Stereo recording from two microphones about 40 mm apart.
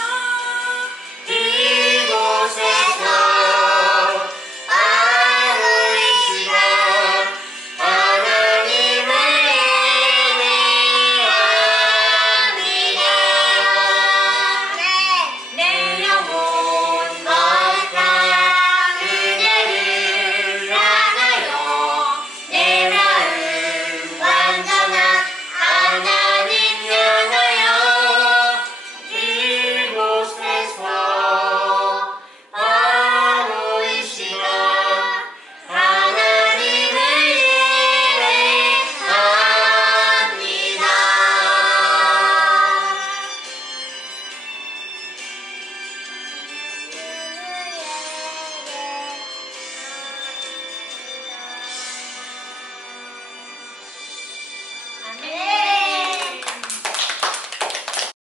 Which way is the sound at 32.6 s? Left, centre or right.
Centre.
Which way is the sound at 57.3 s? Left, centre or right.
Centre.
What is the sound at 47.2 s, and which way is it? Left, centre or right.
Music, centre.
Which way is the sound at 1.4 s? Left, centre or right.
Centre.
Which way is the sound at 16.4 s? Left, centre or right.
Centre.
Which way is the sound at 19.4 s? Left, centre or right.
Centre.